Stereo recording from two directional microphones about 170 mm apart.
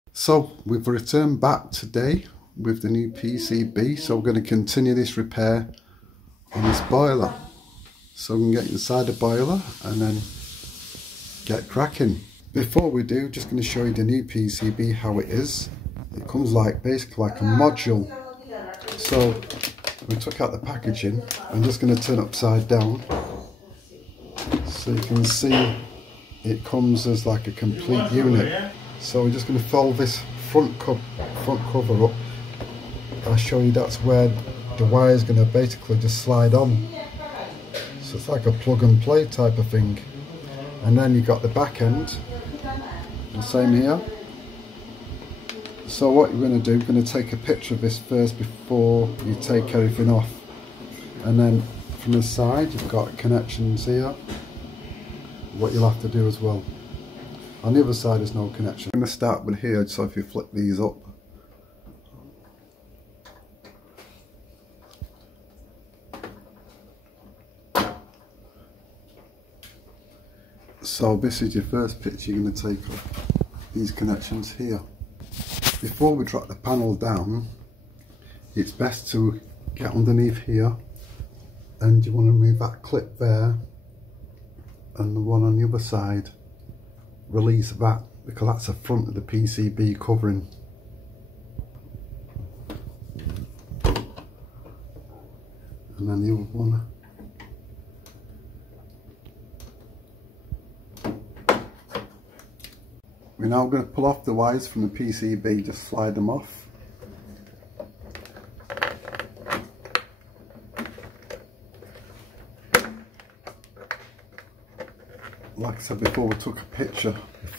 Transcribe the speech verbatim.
So we've returned back today with the new P C B, so we're going to continue this repair on this boiler. So we can get inside the boiler and then get cracking. Before we do, just going to show you the new P C B, how it is. It comes like basically like a module. So we took out the packaging. I'm just going to turn it upside down so you can see it comes as like a complete unit. So we're just going to fold this front, co front cover up. I'll show you that's where the wire is going to basically just slide on. So it's like a plug and play type of thing. And then you've got the back end, the same here. So what you're going to do, you're going to take a picture of this first before you take everything off. And then from the side you've got connections here, what you'll have to do as well. On the other side there's no connection. I'm going to start with here, so if you flick these up, so this is your first picture you're going to take off these connections here. Before we drop the panel down, it's best to get underneath here, and you want to remove that clip there and the one on the other side. Release that, because that's the front of the P C B covering. And then the other one. We're now going to pull off the wires from the P C B, just slide them off. Like I said before, we took a picture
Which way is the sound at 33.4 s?
Centre (ahead or behind).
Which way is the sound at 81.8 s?
20° right (ahead or behind).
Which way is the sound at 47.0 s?
5° left (ahead or behind).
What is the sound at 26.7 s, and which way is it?
Speech, centre (ahead or behind).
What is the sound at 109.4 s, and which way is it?
Typewriter, 10° left (ahead or behind).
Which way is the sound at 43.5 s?
5° left (ahead or behind).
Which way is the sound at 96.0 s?
5° right (ahead or behind).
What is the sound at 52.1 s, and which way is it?
Speech, 5° left (ahead or behind).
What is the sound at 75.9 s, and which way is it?
Speech, 15° right (ahead or behind).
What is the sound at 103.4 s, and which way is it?
Speech, 25° right (ahead or behind).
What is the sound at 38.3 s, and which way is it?
Speech, centre (ahead or behind).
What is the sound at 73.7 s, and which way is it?
Speech, 20° right (ahead or behind).